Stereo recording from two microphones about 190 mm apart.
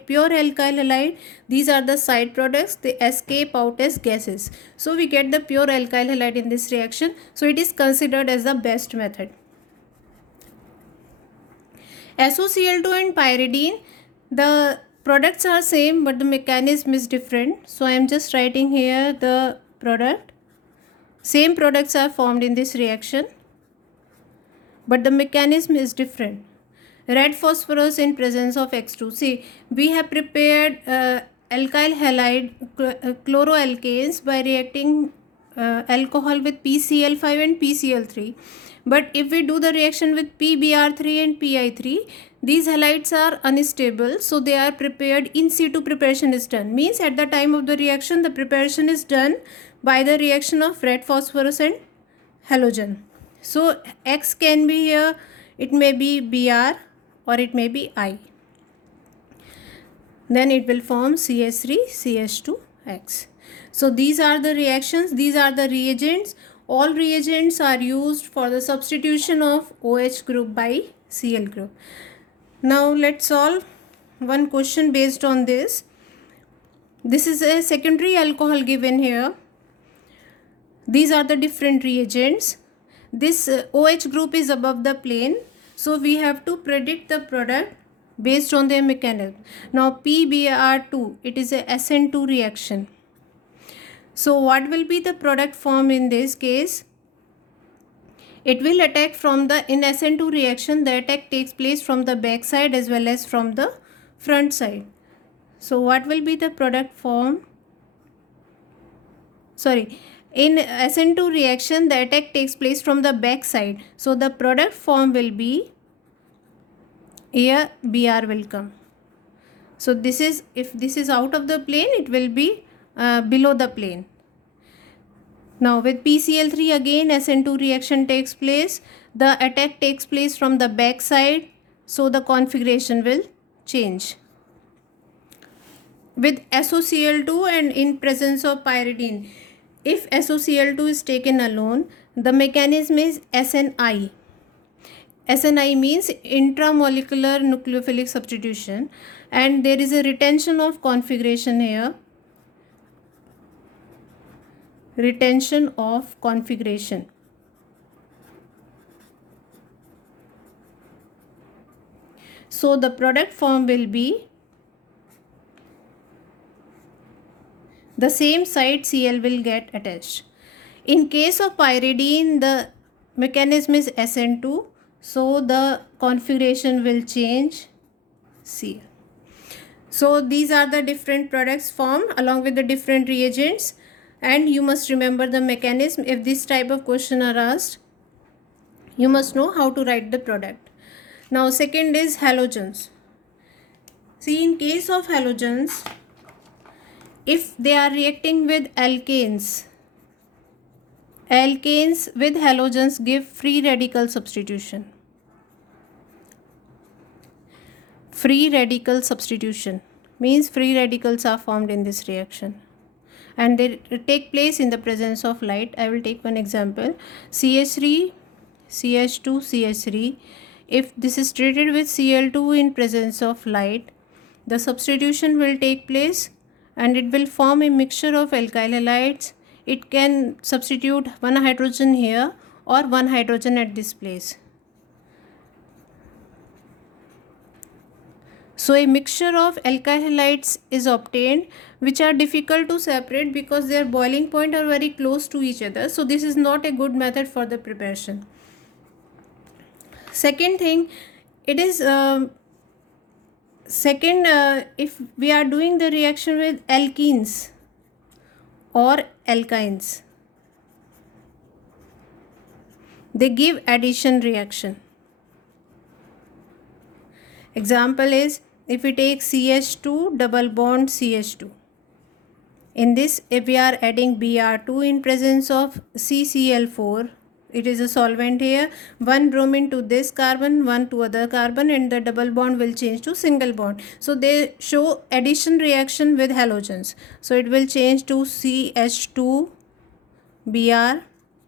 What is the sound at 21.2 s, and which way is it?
A woman's voice, 55° left (ahead or behind).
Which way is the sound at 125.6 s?
55° left (ahead or behind).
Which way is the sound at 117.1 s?
60° left (ahead or behind).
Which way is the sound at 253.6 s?
55° left (ahead or behind).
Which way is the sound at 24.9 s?
55° left (ahead or behind).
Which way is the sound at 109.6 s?
55° left (ahead or behind).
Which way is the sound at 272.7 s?
60° left (ahead or behind).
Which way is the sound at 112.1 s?
60° left (ahead or behind).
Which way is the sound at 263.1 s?
60° left (ahead or behind).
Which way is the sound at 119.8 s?
55° left (ahead or behind).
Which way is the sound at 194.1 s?
65° left (ahead or behind).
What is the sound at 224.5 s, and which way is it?
Speech, 65° left (ahead or behind).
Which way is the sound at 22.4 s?
55° left (ahead or behind).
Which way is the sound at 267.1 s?
60° left (ahead or behind).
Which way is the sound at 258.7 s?
55° left (ahead or behind).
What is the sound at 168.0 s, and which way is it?
A woman's voice, 50° left (ahead or behind).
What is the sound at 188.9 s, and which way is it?
A woman's voice, 55° left (ahead or behind).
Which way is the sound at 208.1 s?
60° left (ahead or behind).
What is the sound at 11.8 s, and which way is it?
A woman's voice, 60° left (ahead or behind).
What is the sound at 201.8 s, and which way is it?
Speech, 55° left (ahead or behind).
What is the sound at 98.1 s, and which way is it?
A woman's voice, 60° left (ahead or behind).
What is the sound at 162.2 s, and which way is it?
A woman's voice, 50° left (ahead or behind).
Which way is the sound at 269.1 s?
55° left (ahead or behind).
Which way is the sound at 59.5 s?
60° left (ahead or behind).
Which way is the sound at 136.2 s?
65° left (ahead or behind).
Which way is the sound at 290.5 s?
70° left (ahead or behind).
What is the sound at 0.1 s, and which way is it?
A woman's voice, 55° left (ahead or behind).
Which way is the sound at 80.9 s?
60° left (ahead or behind).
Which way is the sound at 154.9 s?
50° left (ahead or behind).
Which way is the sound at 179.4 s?
60° left (ahead or behind).